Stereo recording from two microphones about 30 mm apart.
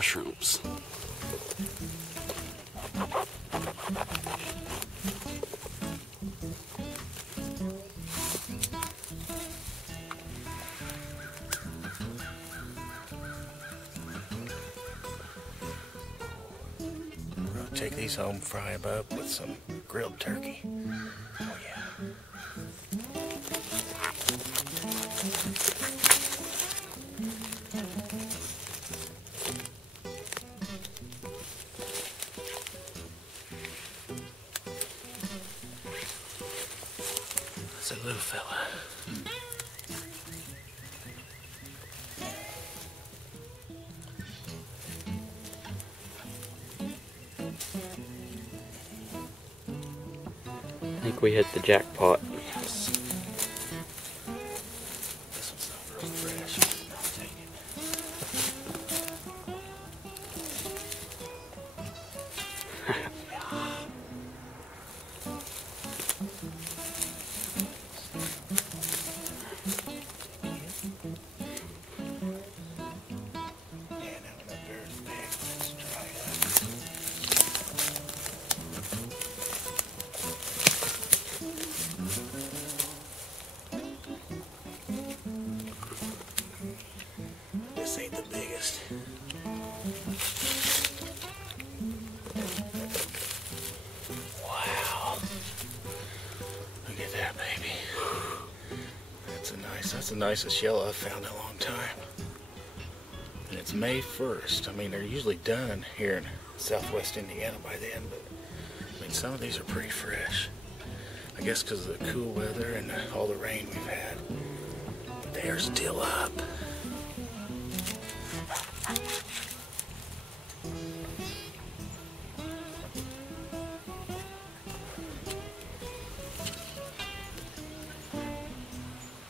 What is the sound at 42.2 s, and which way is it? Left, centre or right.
Music, centre.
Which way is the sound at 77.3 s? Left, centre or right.
Centre.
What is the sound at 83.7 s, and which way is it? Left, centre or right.
Music, centre.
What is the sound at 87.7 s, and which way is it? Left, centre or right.
Music, centre.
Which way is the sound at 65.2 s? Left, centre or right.
Centre.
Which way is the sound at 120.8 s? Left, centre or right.
Centre.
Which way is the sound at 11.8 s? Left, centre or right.
Centre.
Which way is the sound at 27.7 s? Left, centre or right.
Centre.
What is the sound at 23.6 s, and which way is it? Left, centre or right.
Music, centre.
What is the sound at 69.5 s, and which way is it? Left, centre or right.
Music, centre.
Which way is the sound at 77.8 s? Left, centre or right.
Centre.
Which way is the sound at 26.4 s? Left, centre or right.
Right.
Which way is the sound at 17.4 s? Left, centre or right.
Centre.